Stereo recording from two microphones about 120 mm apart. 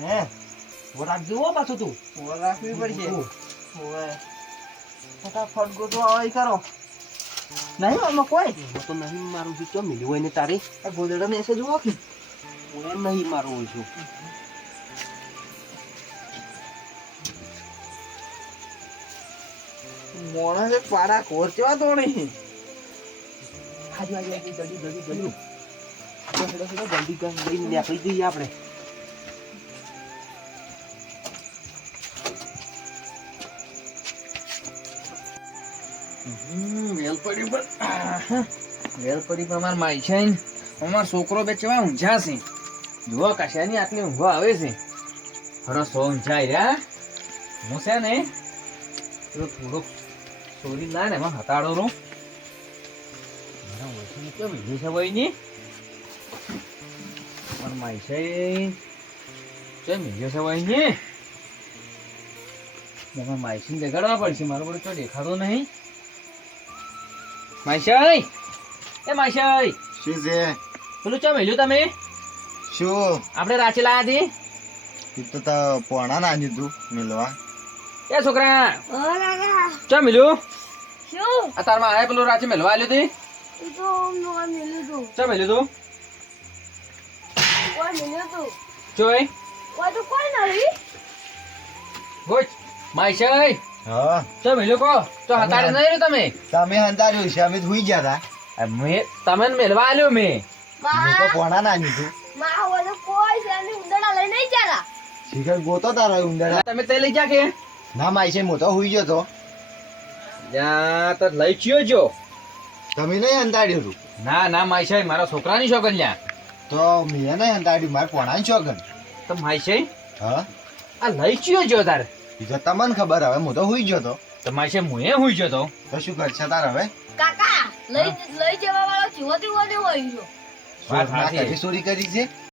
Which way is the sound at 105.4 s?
25° left (ahead or behind).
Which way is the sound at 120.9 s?
5° right (ahead or behind).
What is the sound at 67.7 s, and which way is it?
Speech, 15° left (ahead or behind).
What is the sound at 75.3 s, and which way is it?
Speech, 20° left (ahead or behind).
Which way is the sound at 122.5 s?
25° left (ahead or behind).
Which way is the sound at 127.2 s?
10° left (ahead or behind).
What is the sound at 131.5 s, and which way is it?
Speech, 35° left (ahead or behind).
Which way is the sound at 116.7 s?
40° left (ahead or behind).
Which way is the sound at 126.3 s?
30° left (ahead or behind).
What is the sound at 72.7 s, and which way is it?
Speech, 25° left (ahead or behind).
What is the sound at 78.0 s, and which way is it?
A man's voice, 10° right (ahead or behind).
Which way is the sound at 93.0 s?
40° left (ahead or behind).